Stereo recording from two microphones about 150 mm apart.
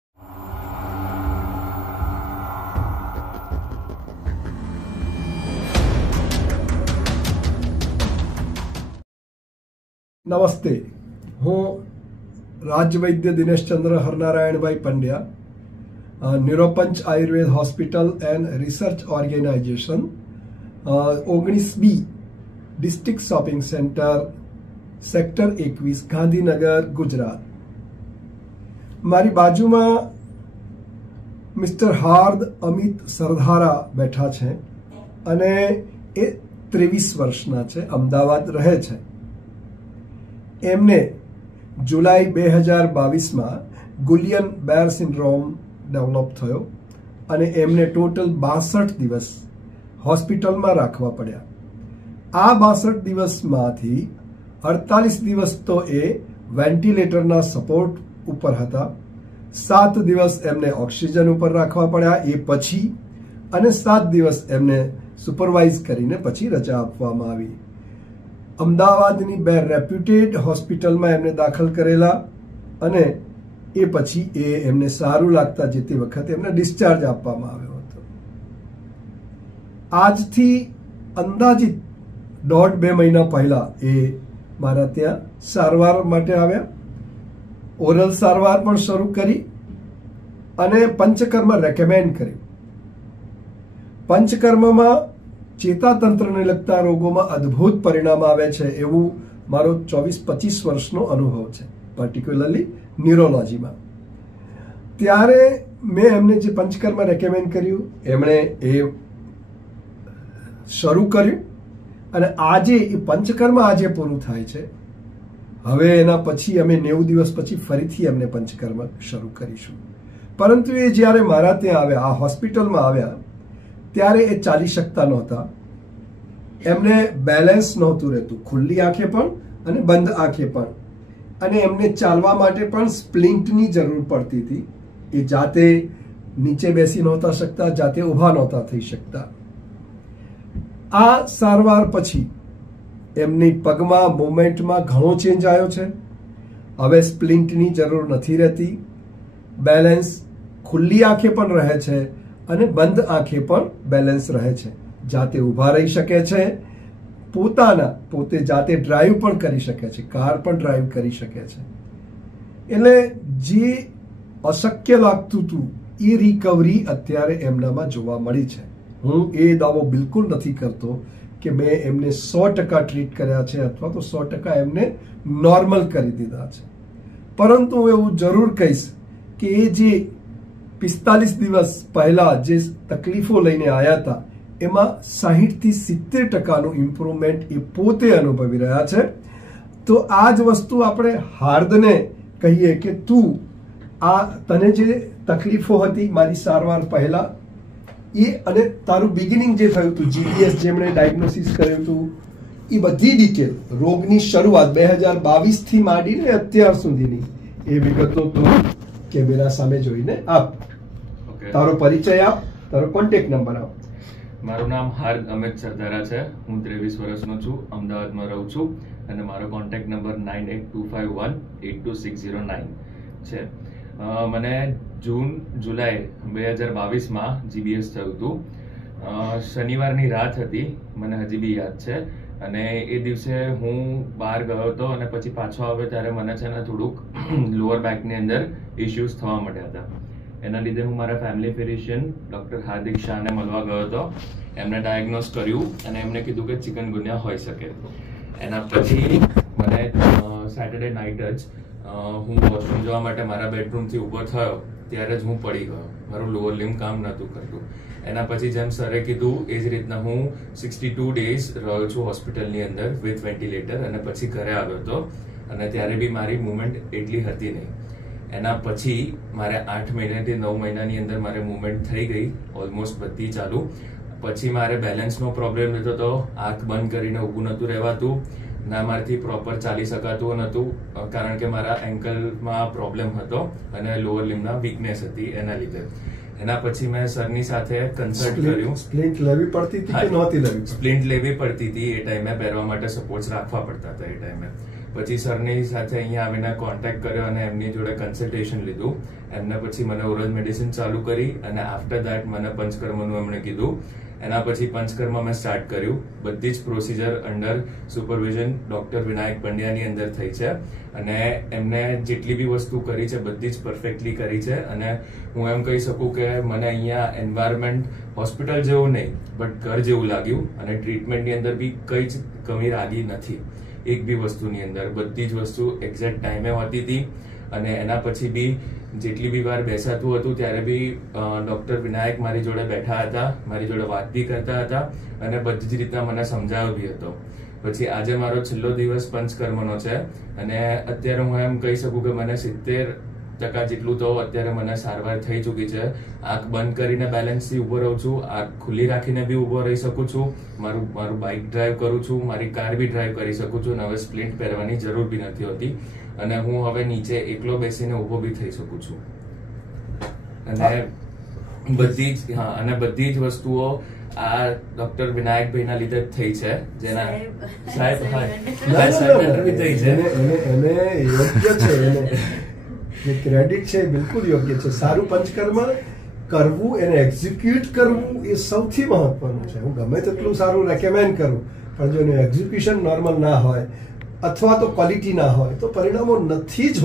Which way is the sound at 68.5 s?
10° left (ahead or behind).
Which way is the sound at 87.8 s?
10° left (ahead or behind).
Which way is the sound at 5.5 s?
Centre (ahead or behind).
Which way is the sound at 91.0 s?
10° left (ahead or behind).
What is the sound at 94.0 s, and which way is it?
Speech, 15° left (ahead or behind).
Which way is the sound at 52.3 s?
10° left (ahead or behind).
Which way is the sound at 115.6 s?
10° left (ahead or behind).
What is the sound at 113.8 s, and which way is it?
A man's voice, 15° left (ahead or behind).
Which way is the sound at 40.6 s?
15° left (ahead or behind).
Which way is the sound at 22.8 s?
10° left (ahead or behind).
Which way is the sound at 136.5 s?
15° left (ahead or behind).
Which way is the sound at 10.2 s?
10° left (ahead or behind).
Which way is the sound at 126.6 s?
15° left (ahead or behind).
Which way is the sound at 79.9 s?
10° left (ahead or behind).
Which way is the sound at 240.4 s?
20° right (ahead or behind).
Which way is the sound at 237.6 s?
15° right (ahead or behind).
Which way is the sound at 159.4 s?
15° left (ahead or behind).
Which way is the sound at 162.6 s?
15° left (ahead or behind).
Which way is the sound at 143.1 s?
15° left (ahead or behind).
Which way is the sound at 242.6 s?
20° right (ahead or behind).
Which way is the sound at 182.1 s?
10° left (ahead or behind).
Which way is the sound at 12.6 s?
15° left (ahead or behind).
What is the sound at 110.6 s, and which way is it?
Speech, 15° left (ahead or behind).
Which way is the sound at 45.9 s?
10° left (ahead or behind).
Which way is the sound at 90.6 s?
10° left (ahead or behind).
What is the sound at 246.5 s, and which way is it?
A man's voice, 10° right (ahead or behind).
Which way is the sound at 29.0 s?
15° left (ahead or behind).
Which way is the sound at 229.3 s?
15° right (ahead or behind).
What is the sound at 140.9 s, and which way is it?
Speech, 10° left (ahead or behind).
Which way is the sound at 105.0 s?
15° left (ahead or behind).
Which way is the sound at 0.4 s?
Centre (ahead or behind).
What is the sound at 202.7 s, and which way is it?
Speech, 30° left (ahead or behind).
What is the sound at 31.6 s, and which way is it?
Speech, 15° left (ahead or behind).